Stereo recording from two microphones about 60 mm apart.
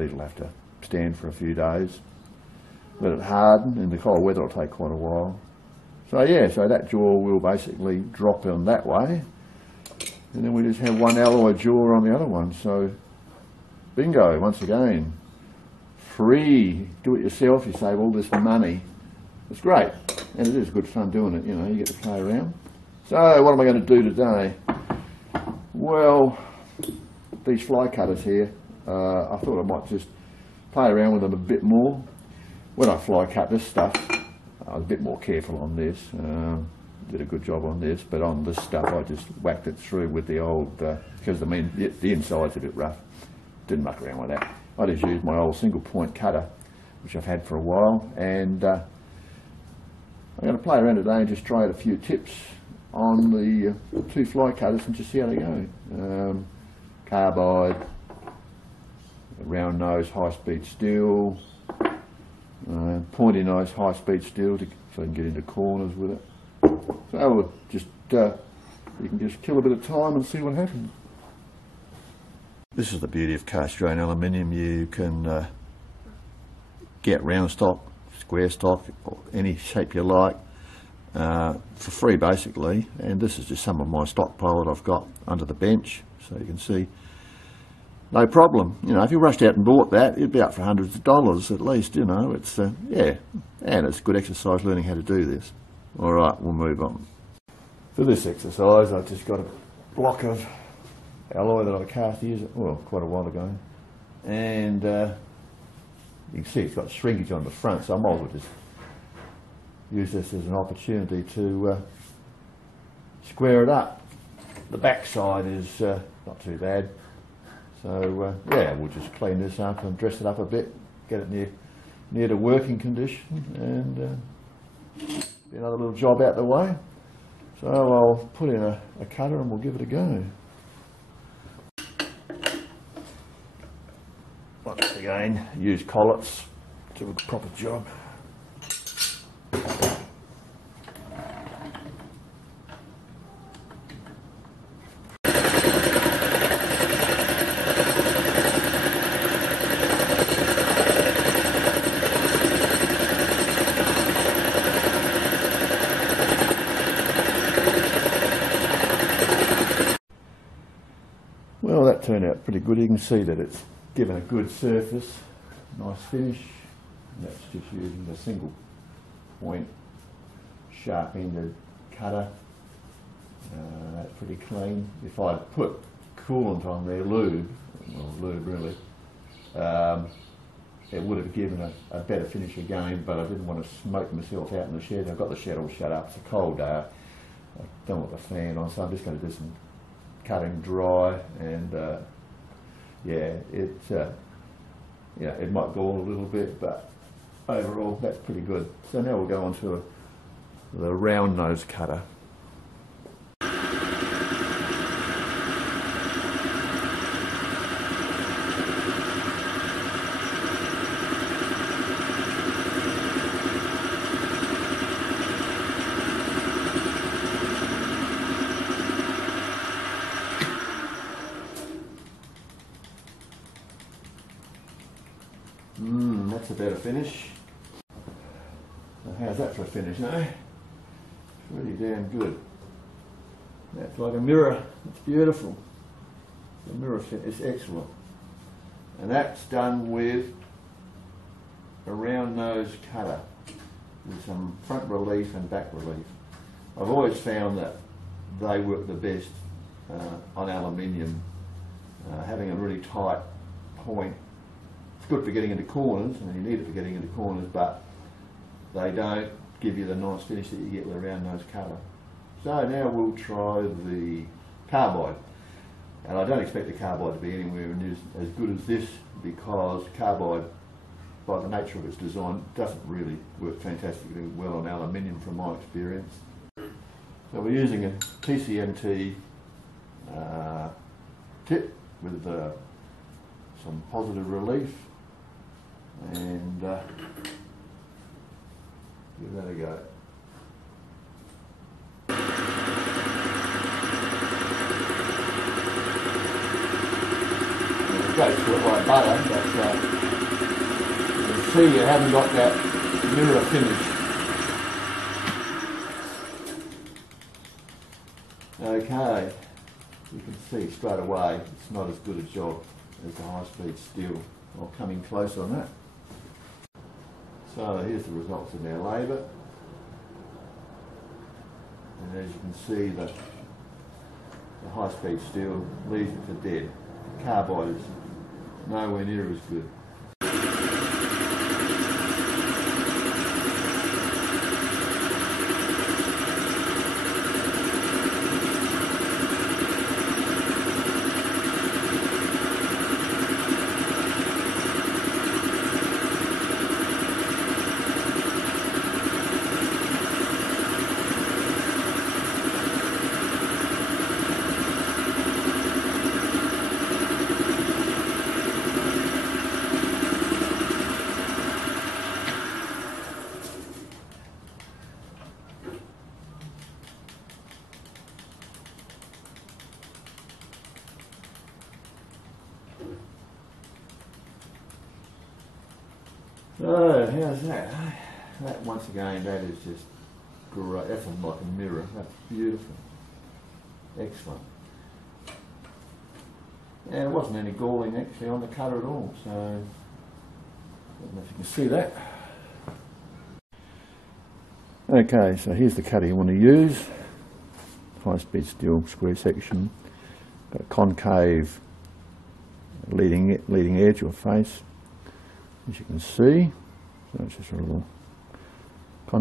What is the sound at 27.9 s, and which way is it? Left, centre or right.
Speech, centre.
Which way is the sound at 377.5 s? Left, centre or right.
Centre.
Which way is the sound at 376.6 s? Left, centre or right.
Centre.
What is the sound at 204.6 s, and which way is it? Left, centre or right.
Vehicle, centre.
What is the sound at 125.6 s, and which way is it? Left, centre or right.
Speech, left.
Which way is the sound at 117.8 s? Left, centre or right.
Left.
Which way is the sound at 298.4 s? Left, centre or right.
Centre.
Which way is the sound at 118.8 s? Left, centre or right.
Left.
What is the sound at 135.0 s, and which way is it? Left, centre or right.
Speech, left.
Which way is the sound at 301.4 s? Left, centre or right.
Centre.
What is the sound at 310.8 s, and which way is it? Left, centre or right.
Speech, centre.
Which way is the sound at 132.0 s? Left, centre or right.
Centre.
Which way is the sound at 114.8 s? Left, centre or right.
Left.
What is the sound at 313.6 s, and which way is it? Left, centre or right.
Speech, left.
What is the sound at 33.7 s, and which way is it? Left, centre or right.
Dishes, centre.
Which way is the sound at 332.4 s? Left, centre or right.
Centre.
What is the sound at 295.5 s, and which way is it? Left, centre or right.
Vehicle, centre.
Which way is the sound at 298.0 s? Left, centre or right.
Centre.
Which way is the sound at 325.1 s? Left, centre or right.
Centre.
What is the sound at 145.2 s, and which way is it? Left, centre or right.
Vehicle, centre.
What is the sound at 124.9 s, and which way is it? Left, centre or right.
Speech, centre.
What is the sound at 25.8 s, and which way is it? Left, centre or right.
Speech, left.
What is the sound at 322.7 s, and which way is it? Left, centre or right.
Speech, centre.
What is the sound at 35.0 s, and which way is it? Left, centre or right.
Speech, left.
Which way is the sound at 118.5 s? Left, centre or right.
Centre.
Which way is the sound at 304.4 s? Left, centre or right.
Centre.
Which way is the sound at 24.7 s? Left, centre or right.
Centre.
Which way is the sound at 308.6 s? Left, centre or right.
Centre.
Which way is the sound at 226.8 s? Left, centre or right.
Centre.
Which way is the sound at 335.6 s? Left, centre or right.
Centre.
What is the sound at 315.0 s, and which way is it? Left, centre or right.
Speech, left.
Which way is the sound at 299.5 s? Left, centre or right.
Centre.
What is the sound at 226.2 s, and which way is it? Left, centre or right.
Music, centre.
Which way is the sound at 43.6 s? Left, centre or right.
Centre.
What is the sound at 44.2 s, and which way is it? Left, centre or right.
Dishes, centre.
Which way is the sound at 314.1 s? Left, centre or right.
Centre.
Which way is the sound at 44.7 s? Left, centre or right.
Left.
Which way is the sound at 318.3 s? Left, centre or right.
Centre.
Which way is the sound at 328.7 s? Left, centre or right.
Centre.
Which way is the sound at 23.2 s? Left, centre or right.
Left.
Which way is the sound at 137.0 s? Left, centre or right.
Left.